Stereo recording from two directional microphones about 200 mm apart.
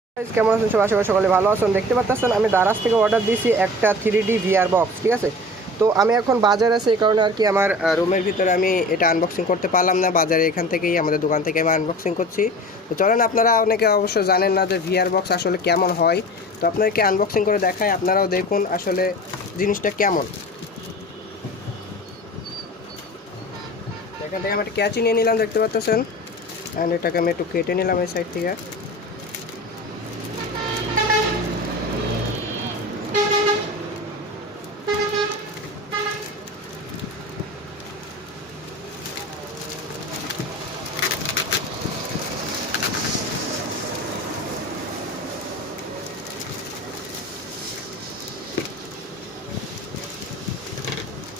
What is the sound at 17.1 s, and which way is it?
Speech, 45° left (ahead or behind).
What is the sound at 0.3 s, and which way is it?
Speech, 10° right (ahead or behind).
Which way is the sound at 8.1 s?
40° left (ahead or behind).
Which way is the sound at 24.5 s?
50° left (ahead or behind).